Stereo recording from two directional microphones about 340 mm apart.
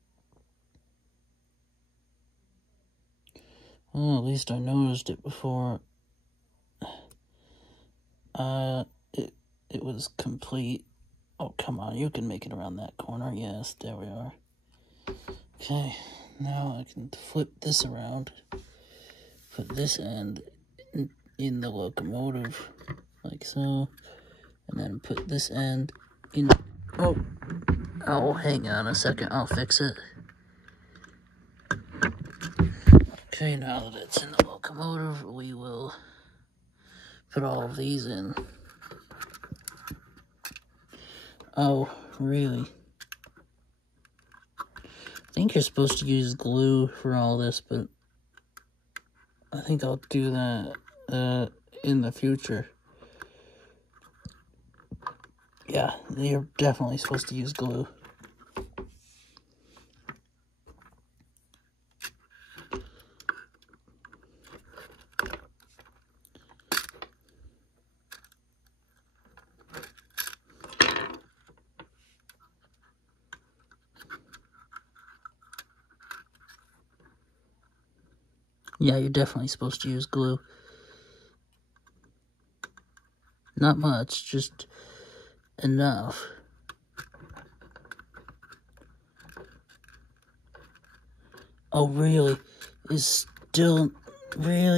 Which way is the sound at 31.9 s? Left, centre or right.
Right.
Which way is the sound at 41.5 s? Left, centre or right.
Centre.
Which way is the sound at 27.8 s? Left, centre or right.
Centre.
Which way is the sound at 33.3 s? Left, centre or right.
Centre.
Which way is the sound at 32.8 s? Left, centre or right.
Right.